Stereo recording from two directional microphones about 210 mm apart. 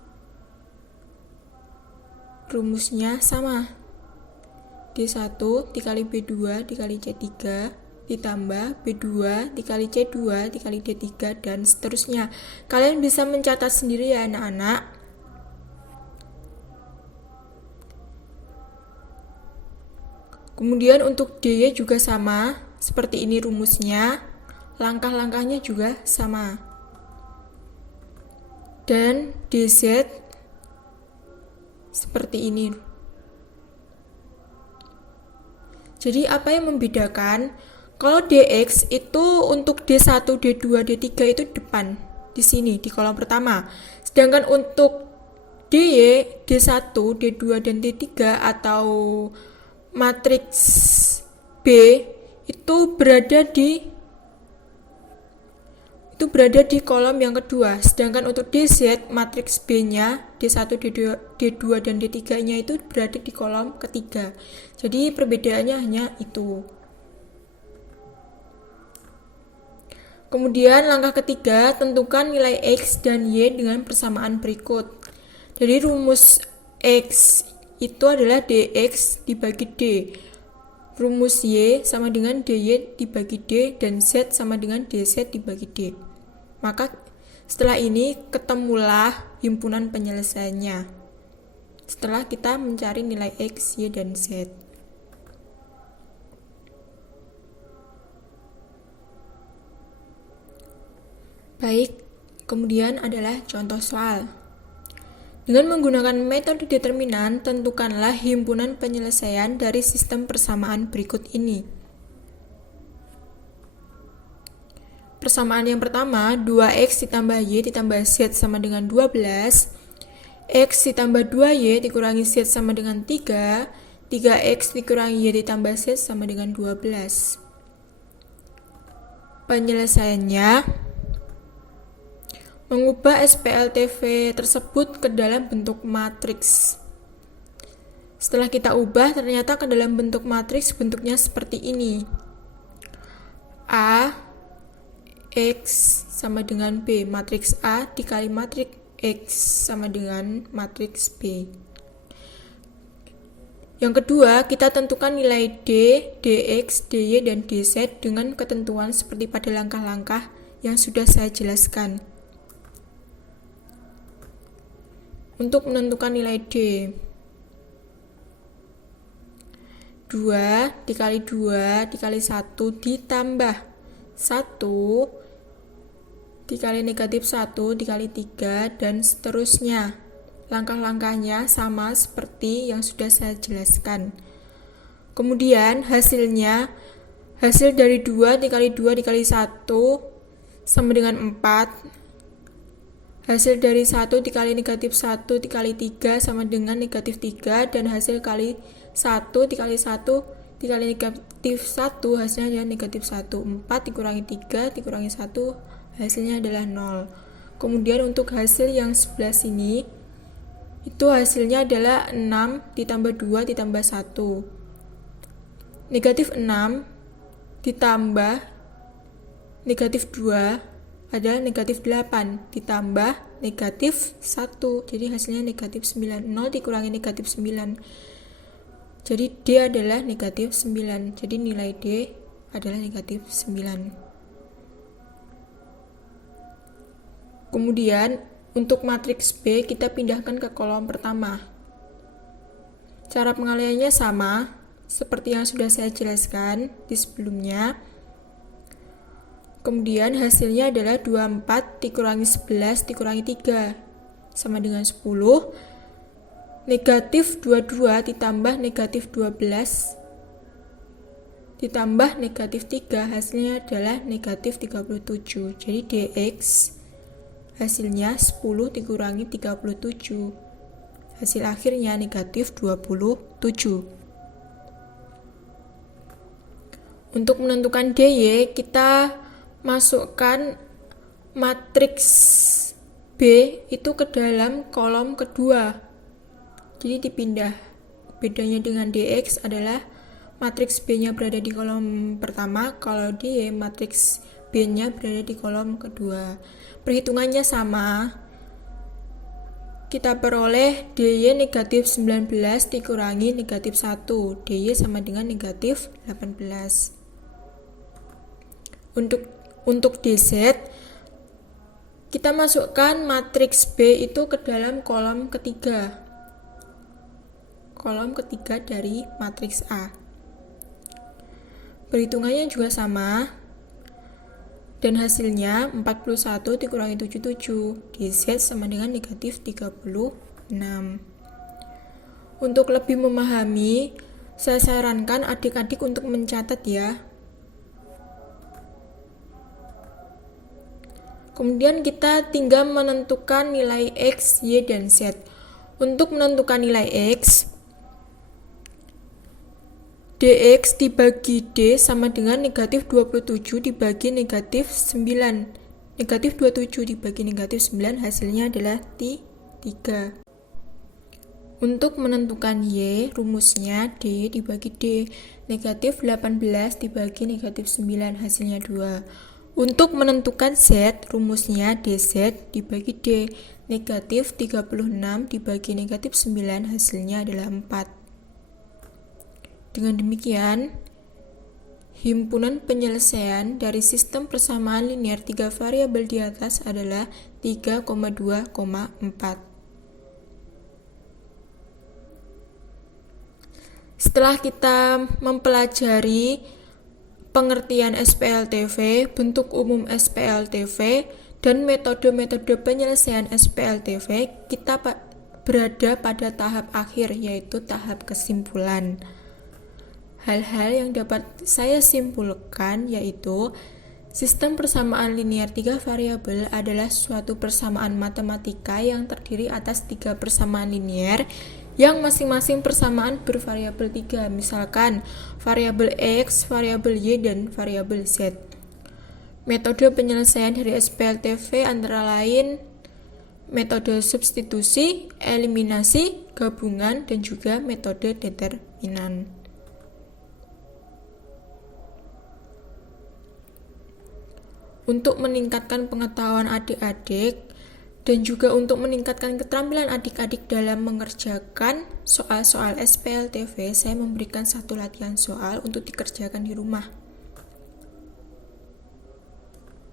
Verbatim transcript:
Rumusnya sama. D satu dikali B dua dikali C tiga ditambah B dua dikali C dua dikali D tiga dan seterusnya. Kalian bisa mencatat sendiri ya anak-anak. Kemudian untuk D juga sama, seperti ini rumusnya. Langkah-langkahnya juga sama. Dan D Z seperti ini. Jadi apa yang membedakan? Kalau dx itu untuk D satu, D dua, D tiga itu depan di sini di kolom pertama. Sedangkan untuk dy, D satu, D dua dan D tiga atau matriks B itu berada di itu berada di kolom yang kedua. Sedangkan untuk dz matriks B-nya D satu, D dua, D dua dan D tiga-nya itu berada di kolom ketiga. Jadi perbedaannya hanya itu. Kemudian langkah ketiga, tentukan nilai X dan Y dengan persamaan berikut. Jadi rumus X itu adalah dx dibagi D. Rumus Y sama dengan dy dibagi D dan Z sama dengan dz dibagi D. Maka setelah ini ketemulah himpunan penyelesaiannya. Setelah kita mencari nilai X, Y, dan Z. Baik, kemudian adalah contoh soal. Dengan menggunakan metode determinan, tentukanlah himpunan penyelesaian dari sistem persamaan berikut ini. Persamaan yang pertama, dua x ditambah y ditambah z sama dengan dua belas, x ditambah dua y dikurangi z sama dengan tiga, tiga x dikurangi y ditambah z sama dengan dua belas. Penyelesaiannya, mengubah S P L T V tersebut ke dalam bentuk matriks. Setelah kita ubah, ternyata ke dalam bentuk matriks bentuknya seperti ini. A, X sama dengan B. Matriks A dikali matriks X sama dengan matriks B. Yang kedua, kita tentukan nilai D, dx, dy, dan dz dengan ketentuan seperti pada langkah-langkah yang sudah saya jelaskan. Untuk menentukan nilai D, dua dikali dua dikali satu ditambah satu dikali negatif satu dikali tiga dan seterusnya. Langkah-langkahnya sama seperti yang sudah saya jelaskan. Kemudian hasilnya, hasil dari dua dikali dua dikali satu sama dengan empat. Hasil dari satu dikali negatif satu dikali tiga sama dengan negatif tiga, dan hasil kali satu dikali satu dikali negatif satu hasilnya negatif satu. empat dikurangi tiga dikurangi satu hasilnya adalah nol. Kemudian untuk hasil yang sebelah sini itu hasilnya adalah enam ditambah dua ditambah satu. Negatif enam ditambah negatif dua adalah negatif delapan ditambah negatif satu, jadi hasilnya negatif sembilan. nol dikurangi negatif sembilan, jadi D adalah negatif sembilan, jadi nilai D adalah negatif sembilan. Kemudian, untuk matriks B kita pindahkan ke kolom pertama. Cara pengaliannya sama, seperti yang sudah saya jelaskan di sebelumnya. Kemudian hasilnya adalah dua puluh empat dikurangi sebelas dikurangi tiga, sama dengan sepuluh. Negatif dua puluh dua ditambah negatif dua belas ditambah negatif tiga, hasilnya adalah negatif tiga puluh tujuh. Jadi dx hasilnya sepuluh dikurangi tiga puluh tujuh. Hasil akhirnya negatif dua puluh tujuh. Untuk menentukan dy, kita masukkan matriks B itu ke dalam kolom kedua. Jadi dipindah. Bedanya dengan dx adalah matriks B-nya berada di kolom pertama, kalau dy matriks B-nya berada di kolom kedua. Perhitungannya sama. Kita peroleh dy negatif sembilan belas dikurangi negatif satu. Dy sama dengan negatif delapan belas. Untuk untuk dz, kita masukkan matriks B itu ke dalam kolom ketiga. Kolom ketiga dari matriks A. Perhitungannya juga sama. Dan hasilnya empat puluh satu dikurangi tujuh puluh tujuh. Dz sama dengan negatif tiga puluh enam. Untuk lebih memahami, saya sarankan adik-adik untuk mencatat ya. Kemudian kita tinggal menentukan nilai X, Y, dan Z. Untuk menentukan nilai X, dx dibagi D sama dengan negatif dua puluh tujuh dibagi negatif sembilan. Negatif dua puluh tujuh dibagi negatif sembilan, hasilnya adalah tiga. Untuk menentukan Y, rumusnya D dibagi D. Negatif delapan belas dibagi negatif sembilan, hasilnya dua. Untuk menentukan Z, rumusnya dz dibagi D. Negatif tiga puluh enam dibagi negatif sembilan, hasilnya adalah empat. Dengan demikian, himpunan penyelesaian dari sistem persamaan linear tiga variabel di atas adalah tiga koma dua koma empat. Setelah kita mempelajari pengertian S P L T V, bentuk umum S P L T V, dan metode-metode penyelesaian S P L T V, kita berada pada tahap akhir, yaitu tahap kesimpulan. Hal-hal yang dapat saya simpulkan yaitu sistem persamaan linear tiga variabel adalah suatu persamaan matematika yang terdiri atas tiga persamaan linear yang masing-masing persamaan bervariabel tiga, misalkan variabel X, variabel Y, dan variabel Z. Metode penyelesaian dari S P L T V antara lain metode substitusi, eliminasi, gabungan, dan juga metode determinan. Untuk meningkatkan pengetahuan adik-adik dan juga untuk meningkatkan keterampilan adik-adik dalam mengerjakan soal-soal S P L T V, saya memberikan satu latihan soal untuk dikerjakan di rumah.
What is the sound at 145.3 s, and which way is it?
A woman's voice, 50° left (ahead or behind).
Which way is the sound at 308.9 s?
50° left (ahead or behind).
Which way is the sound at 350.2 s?
50° left (ahead or behind).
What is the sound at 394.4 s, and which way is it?
A woman's voice, 50° left (ahead or behind).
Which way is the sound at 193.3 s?
50° left (ahead or behind).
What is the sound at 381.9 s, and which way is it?
A woman's voice, 50° left (ahead or behind).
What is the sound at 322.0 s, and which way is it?
A woman's voice, 50° left (ahead or behind).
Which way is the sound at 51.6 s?
50° left (ahead or behind).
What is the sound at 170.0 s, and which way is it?
Speech, 50° left (ahead or behind).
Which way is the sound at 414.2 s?
50° left (ahead or behind).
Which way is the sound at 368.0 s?
50° left (ahead or behind).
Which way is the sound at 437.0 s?
50° left (ahead or behind).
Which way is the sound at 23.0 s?
50° left (ahead or behind).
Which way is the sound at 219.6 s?
50° left (ahead or behind).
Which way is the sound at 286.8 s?
50° left (ahead or behind).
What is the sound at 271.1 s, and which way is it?
A woman's voice, 50° left (ahead or behind).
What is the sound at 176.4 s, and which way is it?
Speech, 50° left (ahead or behind).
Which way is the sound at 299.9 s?
50° left (ahead or behind).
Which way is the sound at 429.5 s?
50° left (ahead or behind).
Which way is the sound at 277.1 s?
50° left (ahead or behind).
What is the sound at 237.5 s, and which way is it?
A woman's voice, 45° left (ahead or behind).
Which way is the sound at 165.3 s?
50° left (ahead or behind).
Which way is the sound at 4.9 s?
50° left (ahead or behind).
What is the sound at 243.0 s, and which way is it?
A woman's voice, 50° left (ahead or behind).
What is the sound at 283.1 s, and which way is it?
A woman's voice, 45° left (ahead or behind).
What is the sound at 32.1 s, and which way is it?
A woman's voice, 50° left (ahead or behind).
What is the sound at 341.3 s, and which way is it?
A woman's voice, 50° left (ahead or behind).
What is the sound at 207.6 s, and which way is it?
A woman's voice, 45° left (ahead or behind).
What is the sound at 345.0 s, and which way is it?
A woman's voice, 50° left (ahead or behind).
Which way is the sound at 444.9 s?
50° left (ahead or behind).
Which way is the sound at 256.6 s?
50° left (ahead or behind).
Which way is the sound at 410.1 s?
50° left (ahead or behind).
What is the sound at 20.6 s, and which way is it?
A woman's voice, 50° left (ahead or behind).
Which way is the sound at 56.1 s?
50° left (ahead or behind).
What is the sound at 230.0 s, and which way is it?
A woman's voice, 50° left (ahead or behind).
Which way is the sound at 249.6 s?
50° left (ahead or behind).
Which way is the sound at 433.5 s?
50° left (ahead or behind).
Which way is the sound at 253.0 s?
50° left (ahead or behind).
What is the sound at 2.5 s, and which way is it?
A woman's voice, 50° left (ahead or behind).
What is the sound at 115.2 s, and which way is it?
A woman's voice, 50° left (ahead or behind).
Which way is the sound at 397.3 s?
50° left (ahead or behind).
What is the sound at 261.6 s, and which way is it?
A woman's voice, 50° left (ahead or behind).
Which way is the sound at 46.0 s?
50° left (ahead or behind).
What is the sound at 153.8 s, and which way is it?
A woman's voice, 50° left (ahead or behind).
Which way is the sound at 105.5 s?
50° left (ahead or behind).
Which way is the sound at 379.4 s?
50° left (ahead or behind).